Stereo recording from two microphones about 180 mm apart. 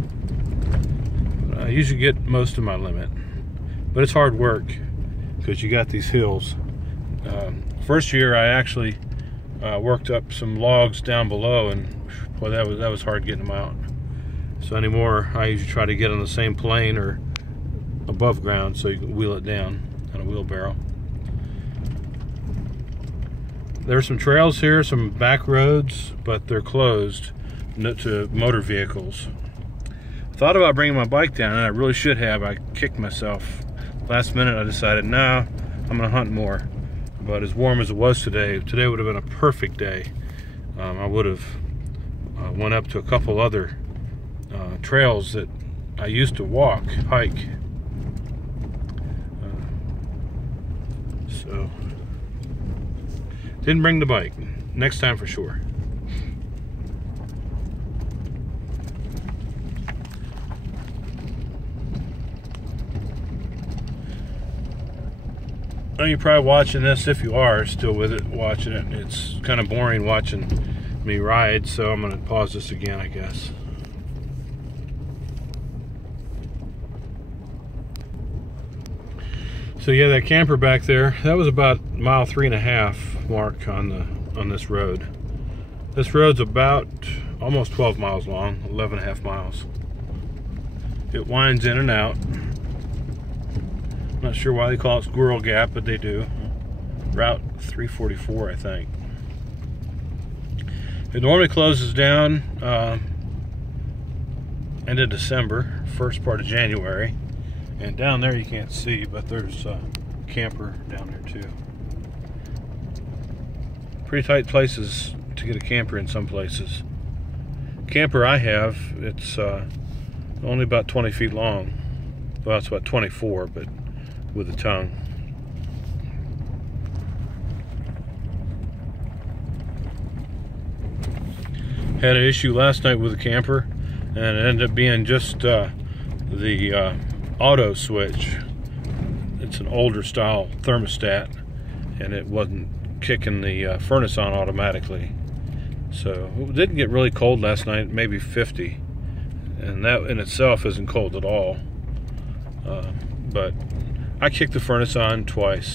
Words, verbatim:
I usually get most of my limit, but it's hard work because you got these hills. Um, first year I actually uh, worked up some logs down below, and boy, that was that was hard getting them out. So anymore, I usually try to get on the same plane or above ground so you can wheel it down on a wheelbarrow. There's some trails here, some back roads, but they're closed to motor vehicles. I thought about bringing my bike down, and I really should have. I kicked myself. Last minute I decided, nah, I'm gonna hunt more. But as warm as it was today, today would have been a perfect day. Um, I would have uh, went up to a couple other uh, trails that I used to walk, hike. Uh, so, didn't bring the bike. Next time for sure. I know you're probably watching this, if you are still with it, watching it. It's kind of boring watching me ride, so I'm going to pause this again, I guess. So yeah, that camper back there, that was about mile three and a half mark on the on this road. This road's about almost twelve miles long, eleven and a half miles. It winds in and out. Not sure why they call it Squirrel Gap, but they do. Route three forty-four, I think. It normally closes down uh, end of December, first part of January. And down there you can't see, but there's a camper down there too. Pretty tight places to get a camper in some places. Camper I have, it's uh, only about twenty feet long. Well, it's about twenty-four, but with a tongue. Had an issue last night with a camper, and it ended up being just uh, the uh, auto switch. It's an older style thermostat, and it wasn't kicking the uh, furnace on automatically. So it didn't get really cold last night, maybe fifty, and that in itself isn't cold at all. Uh, but I kicked the furnace on twice,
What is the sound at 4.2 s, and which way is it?
Speech, 5° right (ahead or behind).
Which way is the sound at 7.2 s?
5° left (ahead or behind).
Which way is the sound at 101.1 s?
5° left (ahead or behind).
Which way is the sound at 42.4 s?
Centre (ahead or behind).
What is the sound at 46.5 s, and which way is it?
A man's voice, 5° right (ahead or behind).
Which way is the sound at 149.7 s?
5° left (ahead or behind).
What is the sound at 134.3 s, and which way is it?
Speech, centre (ahead or behind).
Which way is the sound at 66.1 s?
10° left (ahead or behind).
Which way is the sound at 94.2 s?
5° left (ahead or behind).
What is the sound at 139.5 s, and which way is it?
Speech, centre (ahead or behind).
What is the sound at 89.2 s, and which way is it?
Speech, 10° right (ahead or behind).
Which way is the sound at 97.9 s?
Centre (ahead or behind).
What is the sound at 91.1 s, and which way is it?
Speech, 10° left (ahead or behind).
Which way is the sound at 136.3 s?
Centre (ahead or behind).